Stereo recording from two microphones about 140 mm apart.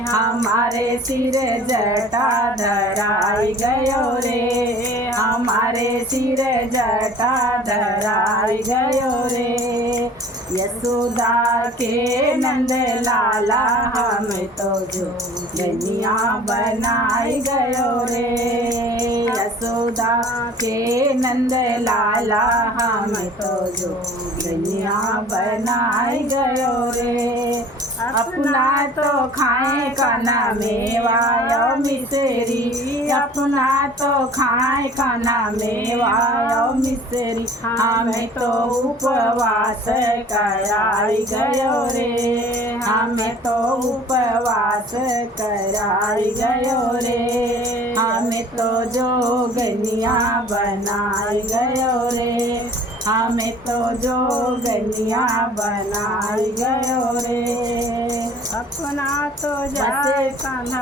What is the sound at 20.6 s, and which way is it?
Music, 25° right (ahead or behind).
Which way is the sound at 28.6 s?
25° right (ahead or behind).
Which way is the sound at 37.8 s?
25° right (ahead or behind).